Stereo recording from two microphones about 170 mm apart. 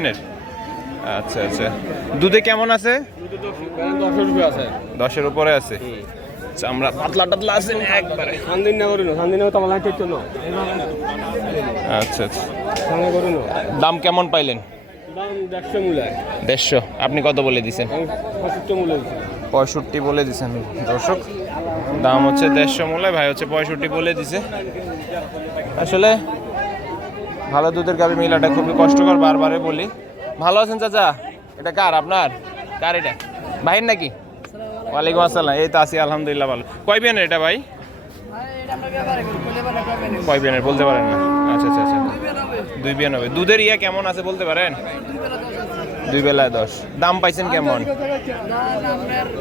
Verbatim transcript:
আচ্ছা আচ্ছা, দুধে কেমন আছে? দশের উপরে আছে। আমরা পাতলা টাতলা আছে একবারে। আচ্ছা আচ্ছা, দাম কেমন পাইলেন? দেড়শো। আপনি কত বলে দিচ্ছেন? পঁয়ষট্টি বলে দিচ্ছেন। দর্শক, দাম হচ্ছে দেড়শো মূল্য, ভাই হচ্ছে পঁয়ষট্টি বলে দিছে। আসলে ভালো দুধের গাভী মেলাটা খুবই কষ্টকর, বারবারে বলি। ভালো আছেন চাচা? এটা কার? আপনার? কার এটা? ভাইয়ের নাকি? ওয়ালাইকুম আসসালাম। এই তো আছি আলহামদুলিল্লাহ ভালো। কয় বিয়ানের এটা ভাই? কয় বিয়ানের বলতে পারেন না? আচ্ছা আচ্ছা আচ্ছা, দুই বিয়ান হবে। দুধের ইয়া কেমন আছে বলতে পারেন? দুই বেলায় দশ। দাম পাইছেন কেমন?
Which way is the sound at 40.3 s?
15° left (ahead or behind).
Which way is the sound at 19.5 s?
20° right (ahead or behind).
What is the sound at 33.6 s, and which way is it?
A man's voice, 25° left (ahead or behind).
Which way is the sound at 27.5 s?
25° left (ahead or behind).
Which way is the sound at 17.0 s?
5° left (ahead or behind).